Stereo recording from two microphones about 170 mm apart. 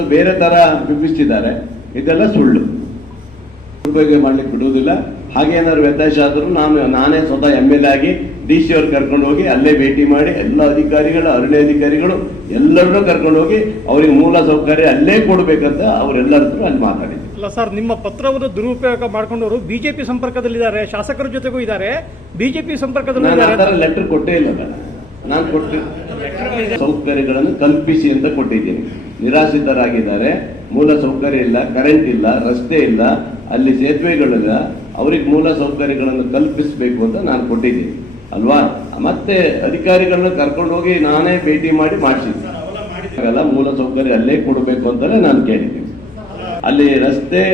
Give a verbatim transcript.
ಬೇರೆ ತರ ಬಿಂಬಿಸ್ತಿದ್ದಾರೆ, ಇದೆಲ್ಲ ಸುಳ್ಳು. ದುರ್ಬಳಕೆ ಮಾಡ್ಲಿಕ್ಕೆ ಬಿಡುವುದಿಲ್ಲ. ಹಾಗೆ ಏನಾದ್ರು ವ್ಯತ್ಯಾಸ ಆದ್ರೂ ನಾನು ನಾನೇ ಸ್ವತಃ ಎಮ್ ಎಲ್ ಎ ಆಗಿ ಡಿ ಸಿ ಅವ್ರು ಕರ್ಕೊಂಡು ಹೋಗಿ ಅಲ್ಲೇ ಭೇಟಿ ಮಾಡಿ ಎಲ್ಲ ಅಧಿಕಾರಿಗಳು, ಅರಣ್ಯ ಅಧಿಕಾರಿಗಳು ಎಲ್ಲರನ್ನೂ ಕರ್ಕೊಂಡು ಹೋಗಿ ಅವರಿಗೆ ಮೂಲ ಸೌಕರ್ಯ ಅಲ್ಲೇ ಕೊಡ್ಬೇಕಂತ ಅವರೆಲ್ಲರ ಹತ್ರ ಅಲ್ಲಿ ಮಾತಾಡಿದ್ರು. ಅಲ್ಲ ಸರ್, ನಿಮ್ಮ ಪತ್ರವನ್ನು ದುರುಪಯೋಗ ಮಾಡ್ಕೊಂಡವರು ಬಿಜೆಪಿ ಸಂಪರ್ಕದಲ್ಲಿದ್ದಾರೆ, ಶಾಸಕರ ಜೊತೆಗೂ ಇದ್ದಾರೆ, ಬಿಜೆಪಿ ಸಂಪರ್ಕದಲ್ಲಿ ಲೆಟರ್ ಕೊಟ್ಟೇ ಇಲ್ಲ. ನಾನು ಕೊಟ್ಟು ಸೌಕರ್ಯಗಳನ್ನು ಕಲ್ಪಿಸಿ ಅಂತ ಕೊಟ್ಟಿದ್ದೀನಿ. ನಿರಾಶ್ರಿತರಾಗಿದ್ದಾರೆ, ಮೂಲ ಸೌಕರ್ಯ ಇಲ್ಲ, ಕರೆಂಟ್ ಇಲ್ಲ, ರಸ್ತೆ ಇಲ್ಲ, ಅಲ್ಲಿ ಸೇತುವೆಗಳಿಲ್ಲ, ಅವ್ರಿಗೆ ಮೂಲ ಸೌಕರ್ಯಗಳನ್ನು ಕಲ್ಪಿಸಬೇಕು ಅಂತ ನಾನು ಕೊಟ್ಟಿದ್ದೀನಿ ಅಲ್ವಾ. ಮತ್ತೆ ಅಧಿಕಾರಿಗಳನ್ನ ಕರ್ಕೊಂಡು ಹೋಗಿ ನಾನೇ ಭೇಟಿ ಮಾಡಿ ಮಾಡಿಸಿದ್ದೆ. ಮೂಲ ಸೌಕರ್ಯ ಅಲ್ಲೇ ಕೊಡಬೇಕು ಅಂತಲೇ ನಾನು ಕೇಳಿದ್ದೀನಿ. ಅಲ್ಲಿ ರಸ್ತೆ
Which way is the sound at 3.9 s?
50° left (ahead or behind).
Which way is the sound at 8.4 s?
60° left (ahead or behind).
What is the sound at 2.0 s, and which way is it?
A man's voice, 60° left (ahead or behind).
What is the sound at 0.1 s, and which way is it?
A man's voice, 60° left (ahead or behind).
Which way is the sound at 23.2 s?
50° left (ahead or behind).